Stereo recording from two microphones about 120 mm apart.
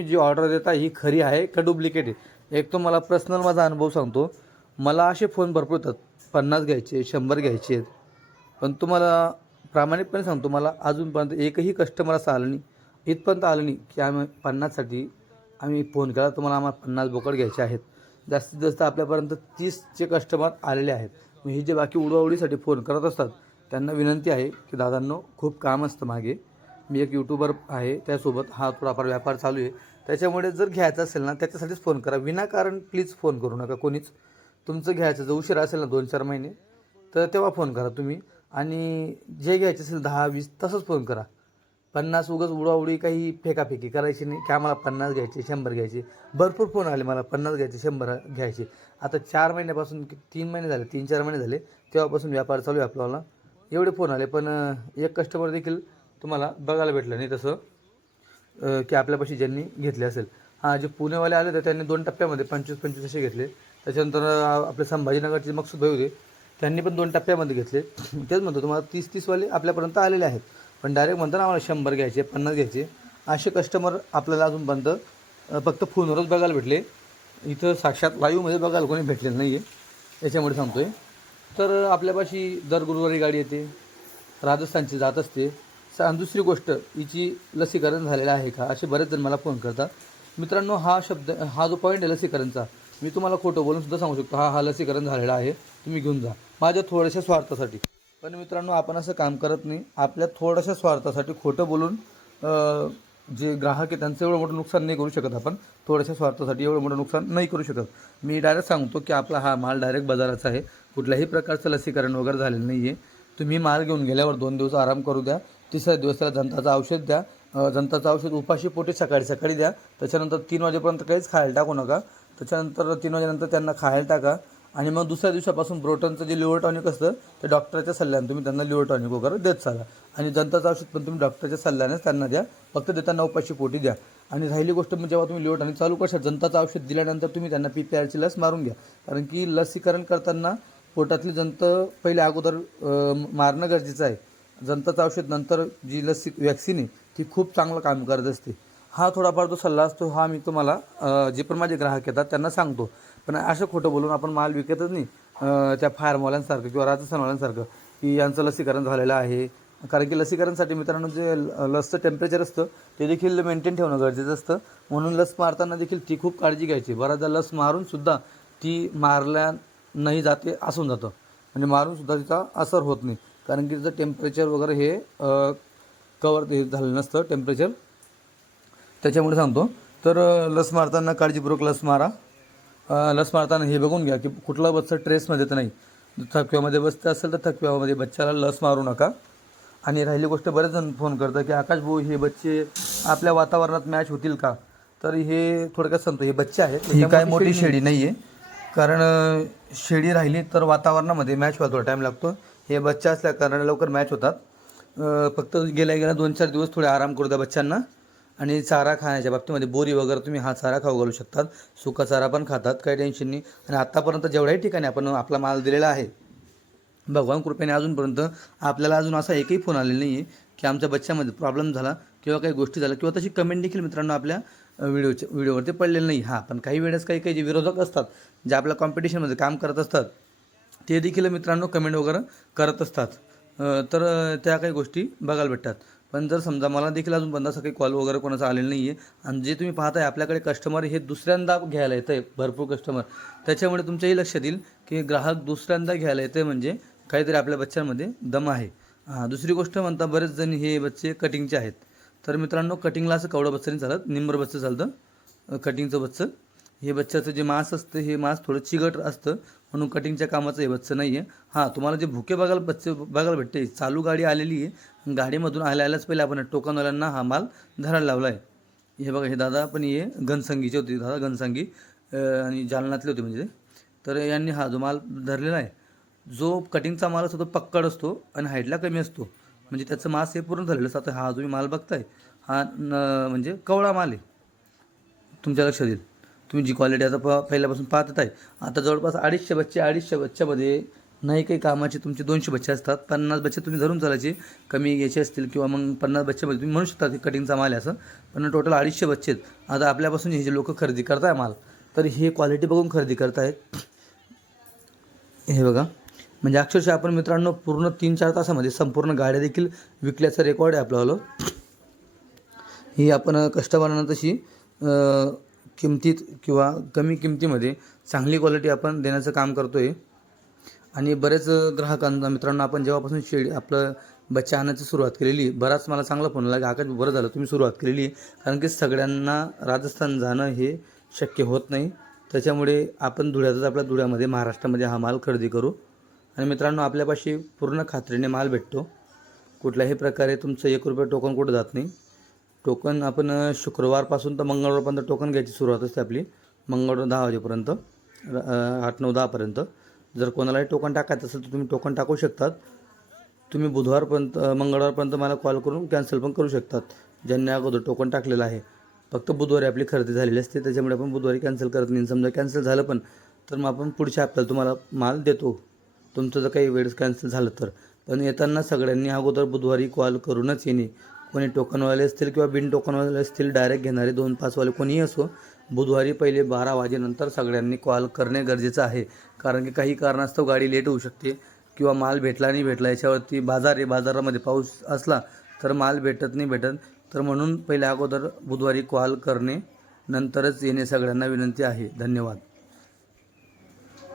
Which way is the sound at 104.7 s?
35° left (ahead or behind).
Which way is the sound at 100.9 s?
55° left (ahead or behind).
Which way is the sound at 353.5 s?
10° right (ahead or behind).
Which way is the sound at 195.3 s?
10° left (ahead or behind).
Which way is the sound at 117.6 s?
20° left (ahead or behind).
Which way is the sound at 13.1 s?
20° left (ahead or behind).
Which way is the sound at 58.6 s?
20° left (ahead or behind).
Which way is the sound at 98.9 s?
45° left (ahead or behind).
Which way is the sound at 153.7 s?
25° left (ahead or behind).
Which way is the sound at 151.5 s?
15° left (ahead or behind).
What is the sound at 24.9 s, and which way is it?
A man's voice, 25° left (ahead or behind).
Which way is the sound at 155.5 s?
5° left (ahead or behind).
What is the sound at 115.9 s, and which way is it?
Speech, 40° left (ahead or behind).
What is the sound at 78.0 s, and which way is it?
Speech, 35° left (ahead or behind).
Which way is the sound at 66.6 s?
90° left.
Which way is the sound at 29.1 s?
20° left (ahead or behind).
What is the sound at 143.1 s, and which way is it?
Speech, 35° left (ahead or behind).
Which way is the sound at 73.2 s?
30° left (ahead or behind).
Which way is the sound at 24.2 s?
45° left (ahead or behind).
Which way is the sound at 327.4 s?
15° right (ahead or behind).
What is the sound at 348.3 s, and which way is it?
Speech, 15° right (ahead or behind).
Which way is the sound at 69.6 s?
35° left (ahead or behind).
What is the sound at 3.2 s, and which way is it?
A man's voice, 10° right (ahead or behind).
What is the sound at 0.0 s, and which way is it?
A man's voice, 20° left (ahead or behind).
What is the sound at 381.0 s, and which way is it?
Speech, 30° right (ahead or behind).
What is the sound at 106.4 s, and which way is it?
A man's voice, 25° left (ahead or behind).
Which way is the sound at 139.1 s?
25° left (ahead or behind).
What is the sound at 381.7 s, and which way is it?
A man's voice, 15° right (ahead or behind).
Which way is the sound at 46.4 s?
25° left (ahead or behind).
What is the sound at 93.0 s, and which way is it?
A man's voice, 45° left (ahead or behind).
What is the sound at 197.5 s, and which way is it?
A man's voice, 5° right (ahead or behind).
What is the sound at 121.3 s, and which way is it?
A man's voice, 25° left (ahead or behind).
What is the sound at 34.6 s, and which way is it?
Speech, 30° left (ahead or behind).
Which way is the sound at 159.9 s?
30° left (ahead or behind).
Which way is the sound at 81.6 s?
50° left (ahead or behind).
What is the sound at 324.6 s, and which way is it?
A man's voice, 25° right (ahead or behind).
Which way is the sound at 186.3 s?
15° left (ahead or behind).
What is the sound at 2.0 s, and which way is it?
A man's voice, 10° left (ahead or behind).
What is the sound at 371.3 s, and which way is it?
A man's voice, 10° right (ahead or behind).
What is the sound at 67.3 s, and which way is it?
A man's voice, 35° left (ahead or behind).